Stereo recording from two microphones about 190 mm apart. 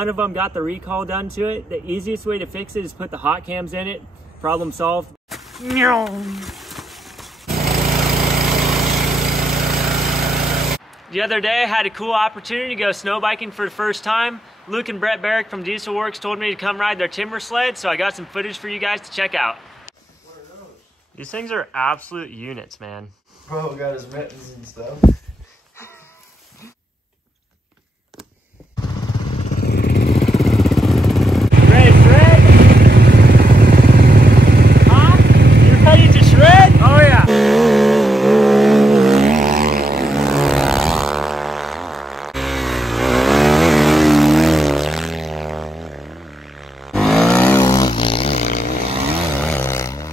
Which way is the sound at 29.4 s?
50° left (ahead or behind).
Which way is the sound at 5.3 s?
Centre (ahead or behind).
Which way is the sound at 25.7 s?
15° left (ahead or behind).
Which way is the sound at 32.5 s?
55° right (ahead or behind).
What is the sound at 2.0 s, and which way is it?
Speech, 50° right (ahead or behind).